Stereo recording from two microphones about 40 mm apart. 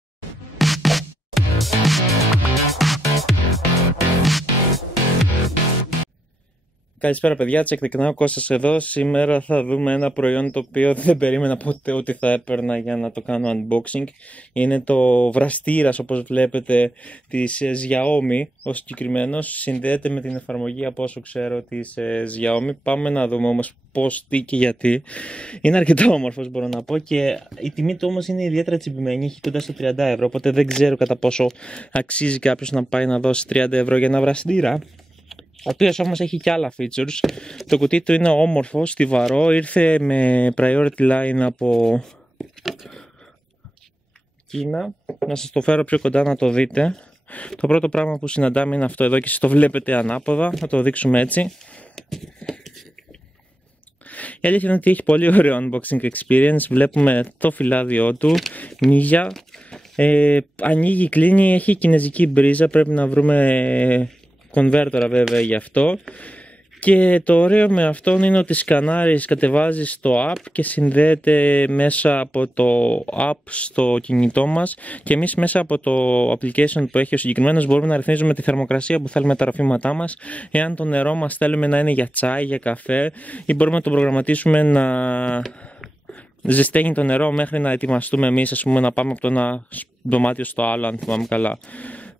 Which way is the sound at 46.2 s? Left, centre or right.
Centre.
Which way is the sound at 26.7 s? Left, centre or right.
Centre.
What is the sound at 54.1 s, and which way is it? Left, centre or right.
Speech, left.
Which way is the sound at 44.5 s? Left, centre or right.
Left.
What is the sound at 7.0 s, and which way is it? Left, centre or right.
Speech, left.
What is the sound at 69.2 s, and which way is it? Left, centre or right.
Speech, left.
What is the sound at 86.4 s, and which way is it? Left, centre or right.
Speech, left.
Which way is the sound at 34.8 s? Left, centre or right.
Centre.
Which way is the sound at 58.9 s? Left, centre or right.
Left.